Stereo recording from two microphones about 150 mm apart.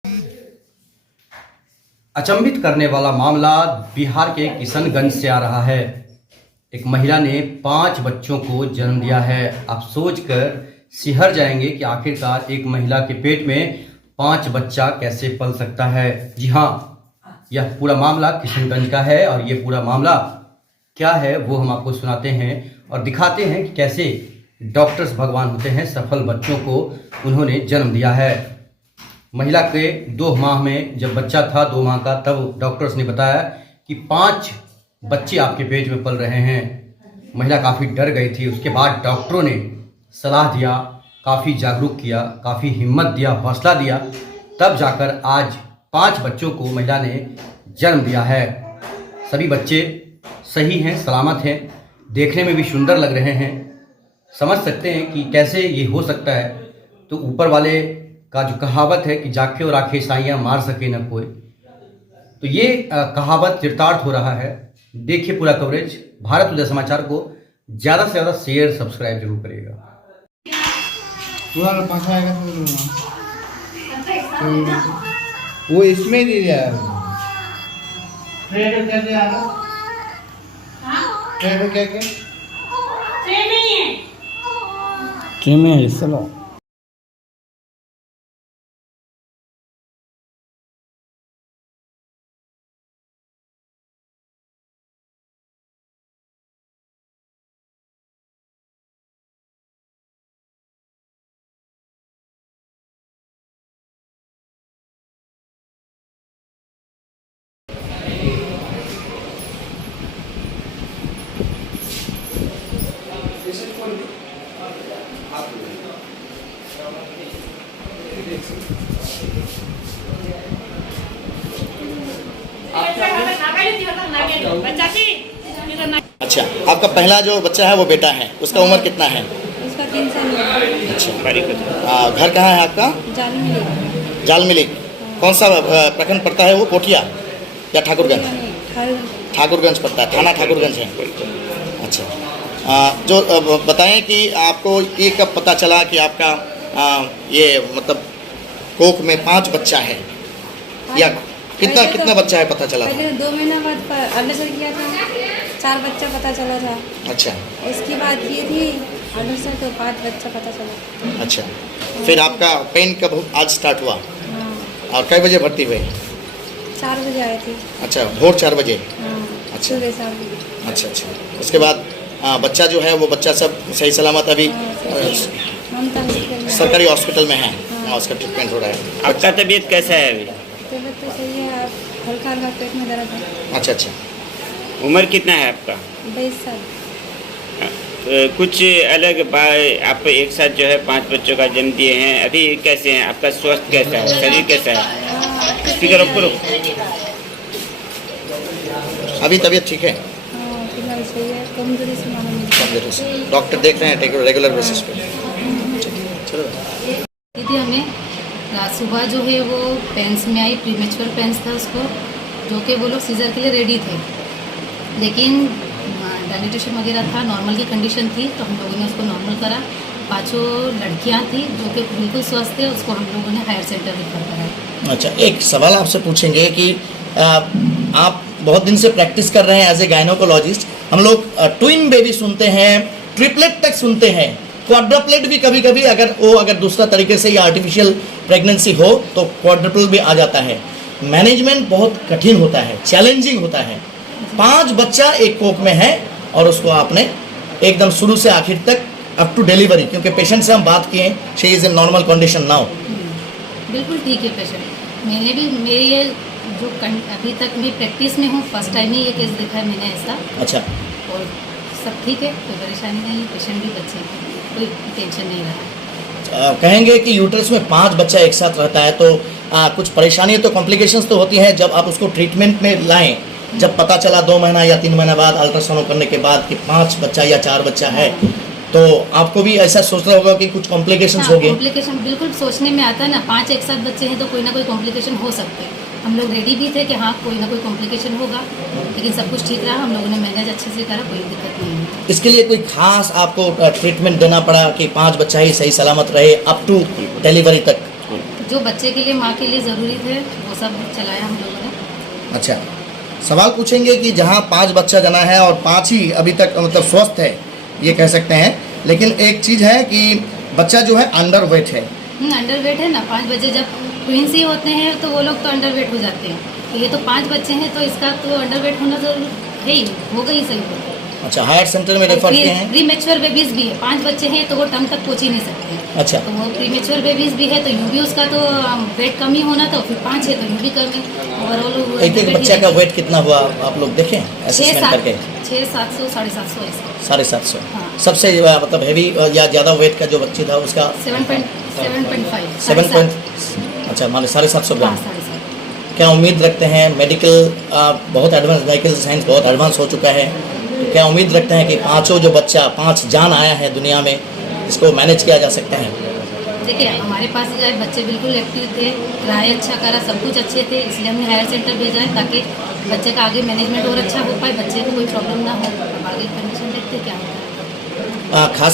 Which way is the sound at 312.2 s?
15° left (ahead or behind).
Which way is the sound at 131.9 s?
50° left (ahead or behind).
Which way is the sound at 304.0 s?
45° right (ahead or behind).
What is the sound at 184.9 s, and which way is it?
A man's voice, 10° right (ahead or behind).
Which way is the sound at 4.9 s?
10° right (ahead or behind).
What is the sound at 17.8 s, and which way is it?
A man's voice, 5° right (ahead or behind).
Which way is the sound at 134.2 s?
60° left (ahead or behind).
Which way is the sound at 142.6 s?
55° left (ahead or behind).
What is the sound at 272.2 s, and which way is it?
A man's voice, 60° right (ahead or behind).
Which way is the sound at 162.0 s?
50° left (ahead or behind).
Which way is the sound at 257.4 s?
15° left (ahead or behind).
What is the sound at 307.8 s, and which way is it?
A man's voice, 60° right (ahead or behind).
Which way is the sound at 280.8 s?
55° right (ahead or behind).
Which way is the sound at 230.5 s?
45° right (ahead or behind).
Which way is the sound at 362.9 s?
15° left (ahead or behind).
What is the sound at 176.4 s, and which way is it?
A man's voice, 55° left (ahead or behind).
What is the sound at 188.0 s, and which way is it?
A man's voice, 10° right (ahead or behind).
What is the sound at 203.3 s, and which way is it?
A man's voice, 40° left (ahead or behind).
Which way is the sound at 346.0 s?
45° right (ahead or behind).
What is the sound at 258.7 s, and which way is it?
A woman's voice, 50° left (ahead or behind).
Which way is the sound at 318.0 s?
15° left (ahead or behind).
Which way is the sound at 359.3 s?
15° left (ahead or behind).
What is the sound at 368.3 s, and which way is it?
Speech, 45° right (ahead or behind).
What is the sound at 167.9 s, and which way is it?
A man's voice, 60° left (ahead or behind).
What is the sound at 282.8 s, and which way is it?
A woman's voice, 15° left (ahead or behind).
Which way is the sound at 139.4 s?
55° left (ahead or behind).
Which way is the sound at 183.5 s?
55° left (ahead or behind).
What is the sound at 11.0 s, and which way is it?
Speech, 5° right (ahead or behind).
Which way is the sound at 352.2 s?
35° right (ahead or behind).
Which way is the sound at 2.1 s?
5° right (ahead or behind).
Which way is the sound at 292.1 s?
40° right (ahead or behind).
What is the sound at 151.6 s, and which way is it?
Speech, 65° left (ahead or behind).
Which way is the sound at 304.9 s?
55° right (ahead or behind).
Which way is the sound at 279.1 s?
55° right (ahead or behind).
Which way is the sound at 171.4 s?
55° left (ahead or behind).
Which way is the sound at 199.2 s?
40° left (ahead or behind).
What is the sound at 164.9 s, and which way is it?
A man's voice, 55° left (ahead or behind).